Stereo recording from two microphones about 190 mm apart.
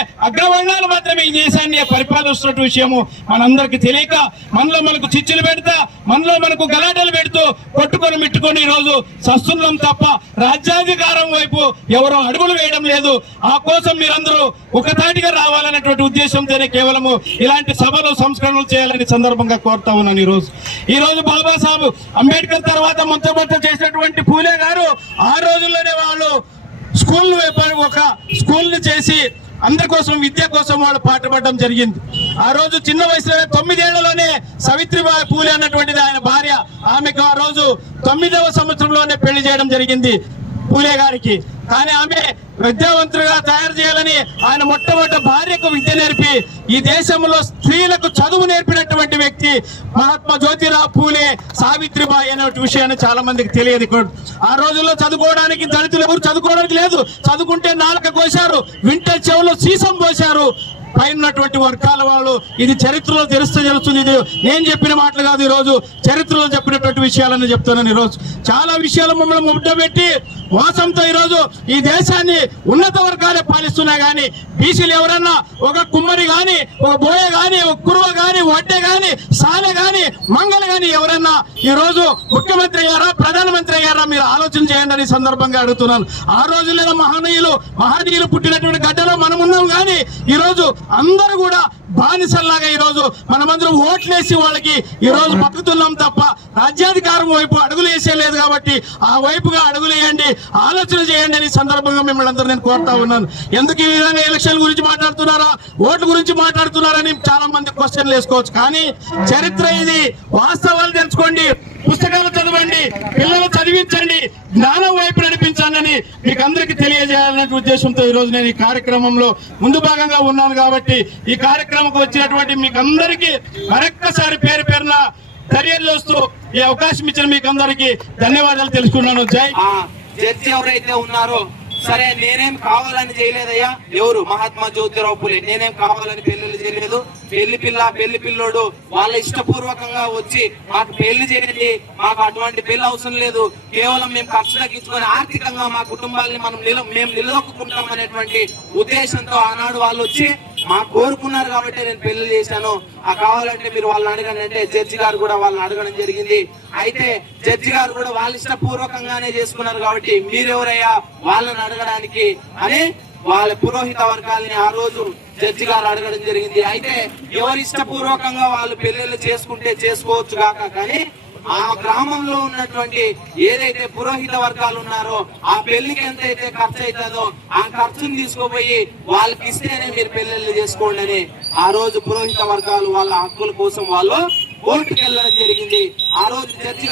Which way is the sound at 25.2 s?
75° right (ahead or behind).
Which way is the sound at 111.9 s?
50° right (ahead or behind).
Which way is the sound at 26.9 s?
80° right.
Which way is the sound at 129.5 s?
20° right (ahead or behind).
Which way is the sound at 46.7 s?
85° right.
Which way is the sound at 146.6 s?
20° right (ahead or behind).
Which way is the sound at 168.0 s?
15° right (ahead or behind).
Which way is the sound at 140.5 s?
15° right (ahead or behind).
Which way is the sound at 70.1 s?
85° right.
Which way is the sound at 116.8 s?
50° right (ahead or behind).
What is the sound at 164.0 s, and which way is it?
A man's voice, 20° right (ahead or behind).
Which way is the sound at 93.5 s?
80° right.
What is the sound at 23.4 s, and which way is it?
Speech, 30° right (ahead or behind).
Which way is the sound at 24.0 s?
65° right (ahead or behind).